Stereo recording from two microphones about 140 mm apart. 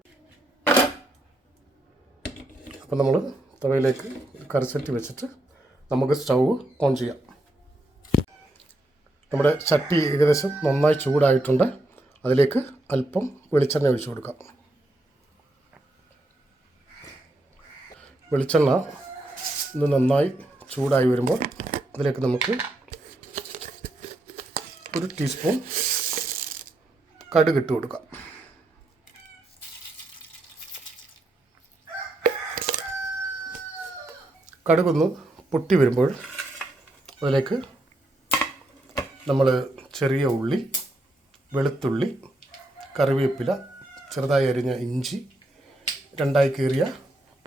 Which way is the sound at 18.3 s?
10° left (ahead or behind).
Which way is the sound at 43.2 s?
5° left (ahead or behind).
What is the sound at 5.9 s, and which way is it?
Speech, 5° right (ahead or behind).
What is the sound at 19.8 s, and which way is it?
Speech, 5° left (ahead or behind).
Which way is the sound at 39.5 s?
5° left (ahead or behind).